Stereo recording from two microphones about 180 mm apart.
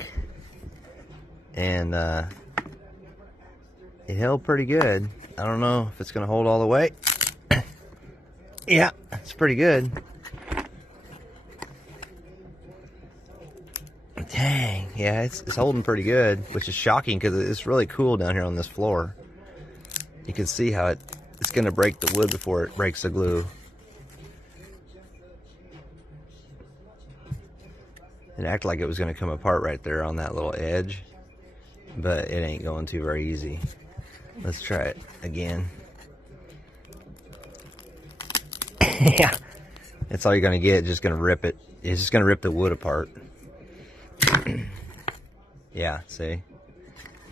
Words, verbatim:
and uh, it held pretty good. I don't know if it's going to hold all the way. Yeah, it's pretty good. Dang, yeah, it's, it's holding pretty good, which is shocking because it's really cool down here on this floor. You can see how it, it's going to break the wood before it breaks the glue. It acted like it was going to come apart right there on that little edge, but it ain't going to very easy. Let's try it again. Yeah, that's all you're going to get. It's just going to rip it. It's just going to rip the wood apart. Yeah, see?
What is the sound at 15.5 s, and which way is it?
Speech, 10° left (ahead or behind).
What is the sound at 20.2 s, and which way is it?
Speech, centre (ahead or behind).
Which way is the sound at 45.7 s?
10° left (ahead or behind).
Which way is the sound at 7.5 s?
Centre (ahead or behind).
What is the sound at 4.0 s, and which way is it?
Speech, 10° left (ahead or behind).